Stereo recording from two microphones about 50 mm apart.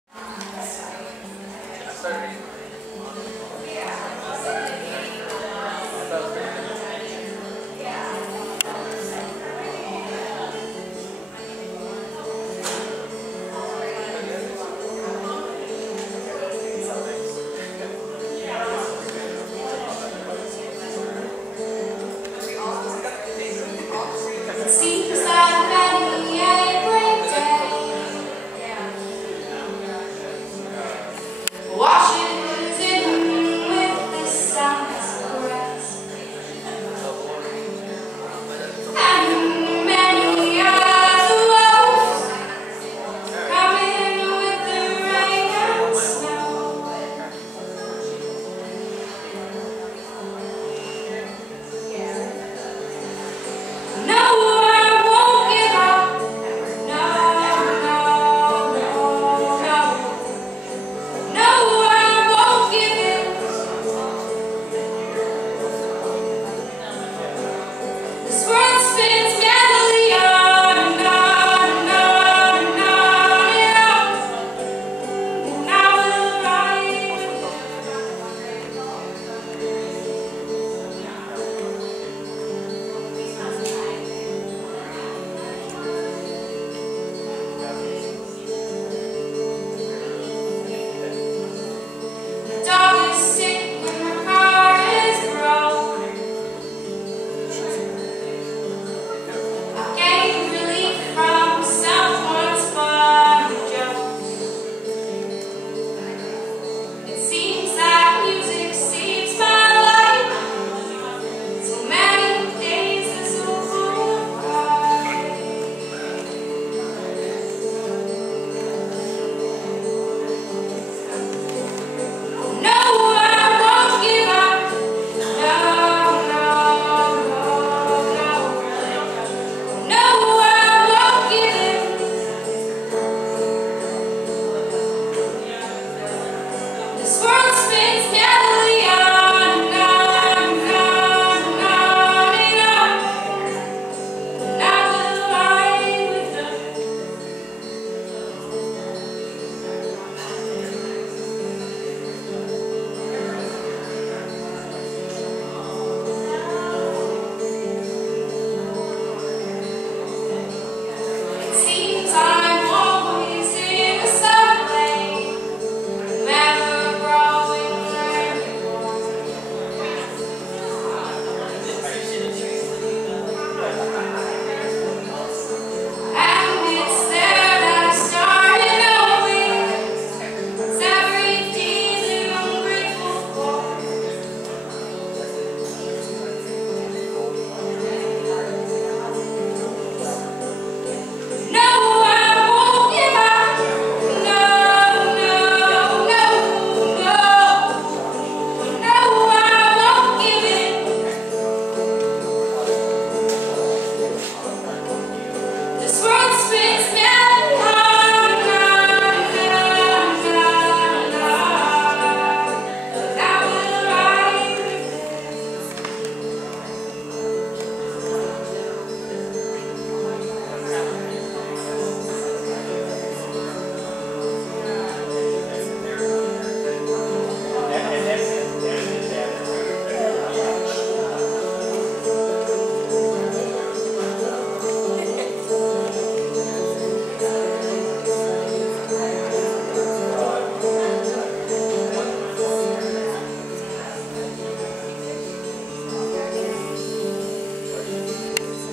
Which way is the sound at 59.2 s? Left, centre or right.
Centre.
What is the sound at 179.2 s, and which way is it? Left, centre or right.
Music, centre.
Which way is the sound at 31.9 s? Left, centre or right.
Centre.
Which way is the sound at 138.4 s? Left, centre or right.
Centre.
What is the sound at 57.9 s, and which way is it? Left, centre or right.
Music, centre.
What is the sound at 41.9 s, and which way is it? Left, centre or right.
Music, right.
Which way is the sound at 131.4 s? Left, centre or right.
Centre.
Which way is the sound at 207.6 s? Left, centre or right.
Centre.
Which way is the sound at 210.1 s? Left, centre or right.
Centre.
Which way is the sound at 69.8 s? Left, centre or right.
Centre.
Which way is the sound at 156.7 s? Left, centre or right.
Centre.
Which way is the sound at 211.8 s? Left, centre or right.
Centre.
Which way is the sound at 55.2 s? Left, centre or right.
Centre.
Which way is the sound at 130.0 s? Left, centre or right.
Centre.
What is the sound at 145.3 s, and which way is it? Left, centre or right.
Music, centre.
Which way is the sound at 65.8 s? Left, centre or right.
Right.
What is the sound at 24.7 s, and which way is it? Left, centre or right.
Music, centre.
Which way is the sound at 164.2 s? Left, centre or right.
Left.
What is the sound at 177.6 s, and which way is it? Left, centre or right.
Music, centre.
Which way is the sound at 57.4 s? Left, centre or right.
Centre.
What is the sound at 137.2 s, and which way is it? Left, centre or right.
Music, centre.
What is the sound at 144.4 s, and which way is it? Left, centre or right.
Music, centre.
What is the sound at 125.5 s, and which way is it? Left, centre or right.
Music, centre.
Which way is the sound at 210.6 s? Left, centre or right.
Centre.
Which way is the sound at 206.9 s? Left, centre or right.
Left.